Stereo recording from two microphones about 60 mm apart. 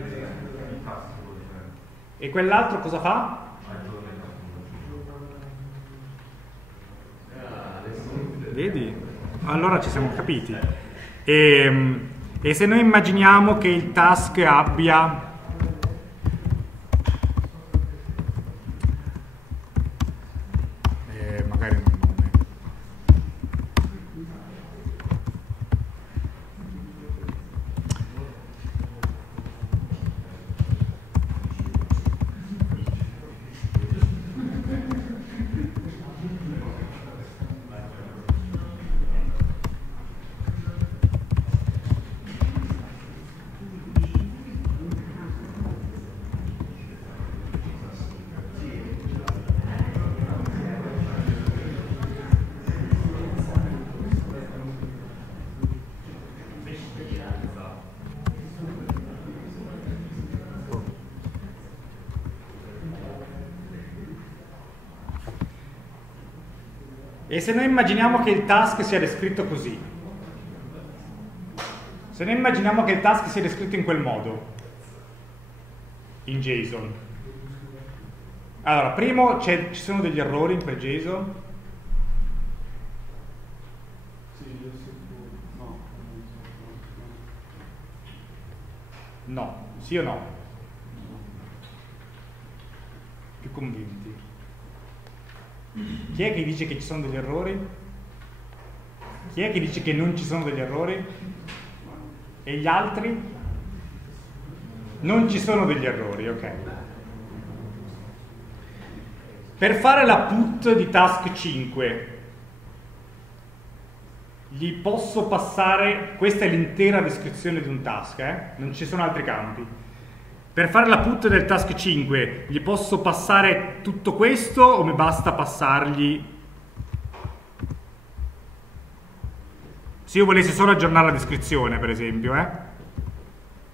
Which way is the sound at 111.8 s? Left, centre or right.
Centre.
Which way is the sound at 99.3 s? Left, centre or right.
Centre.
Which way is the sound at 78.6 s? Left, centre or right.
Centre.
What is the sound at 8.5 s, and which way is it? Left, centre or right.
A man's voice, centre.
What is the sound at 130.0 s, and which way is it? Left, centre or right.
A man's voice, centre.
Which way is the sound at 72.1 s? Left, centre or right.
Centre.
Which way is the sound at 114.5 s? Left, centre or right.
Centre.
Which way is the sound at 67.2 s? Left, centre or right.
Centre.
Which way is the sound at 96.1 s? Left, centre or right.
Centre.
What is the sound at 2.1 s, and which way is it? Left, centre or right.
Speech, centre.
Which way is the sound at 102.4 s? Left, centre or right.
Centre.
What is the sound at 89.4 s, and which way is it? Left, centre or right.
Speech, centre.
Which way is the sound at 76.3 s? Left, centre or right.
Centre.